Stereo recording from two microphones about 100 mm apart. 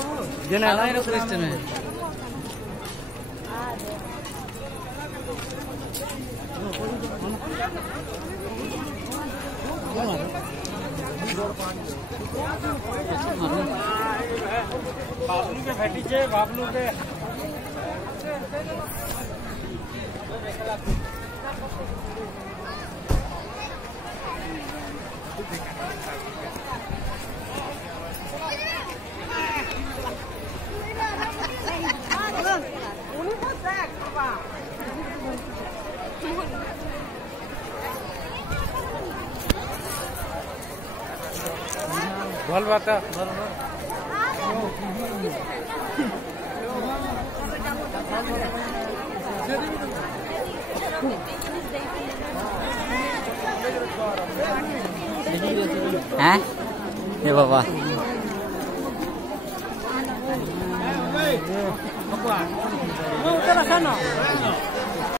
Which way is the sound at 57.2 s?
45° right (ahead or behind).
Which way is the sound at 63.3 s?
15° left (ahead or behind).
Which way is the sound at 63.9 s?
Centre (ahead or behind).